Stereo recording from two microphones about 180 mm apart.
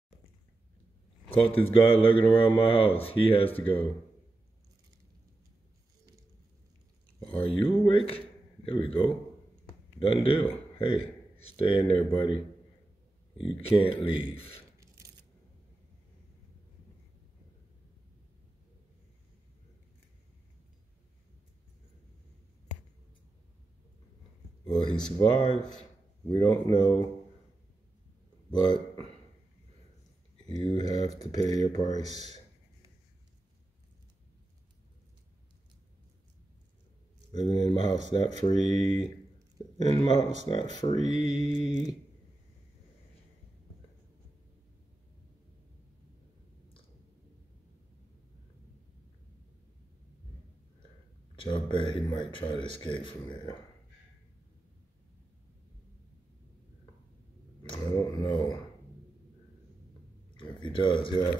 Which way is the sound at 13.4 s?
30° left (ahead or behind).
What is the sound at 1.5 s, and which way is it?
Speech, 30° left (ahead or behind).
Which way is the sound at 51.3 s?
25° left (ahead or behind).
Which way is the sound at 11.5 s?
30° left (ahead or behind).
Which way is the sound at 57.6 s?
25° left (ahead or behind).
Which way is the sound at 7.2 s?
30° left (ahead or behind).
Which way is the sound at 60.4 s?
25° left (ahead or behind).